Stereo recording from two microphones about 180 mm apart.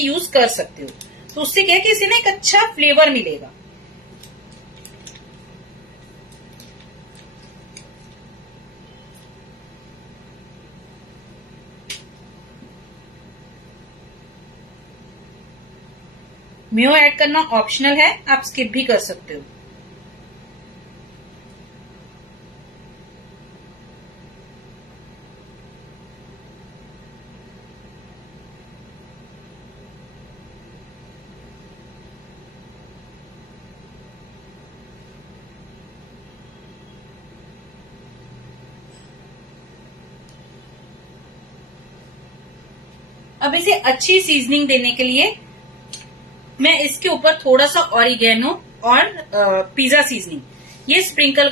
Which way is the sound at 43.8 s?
50° right (ahead or behind).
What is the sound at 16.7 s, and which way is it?
A woman's voice, 50° right (ahead or behind).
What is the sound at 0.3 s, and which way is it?
A woman's voice, 50° right (ahead or behind).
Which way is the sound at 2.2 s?
45° right (ahead or behind).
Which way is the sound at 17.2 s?
50° right (ahead or behind).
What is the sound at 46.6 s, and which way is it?
A woman's voice, 50° right (ahead or behind).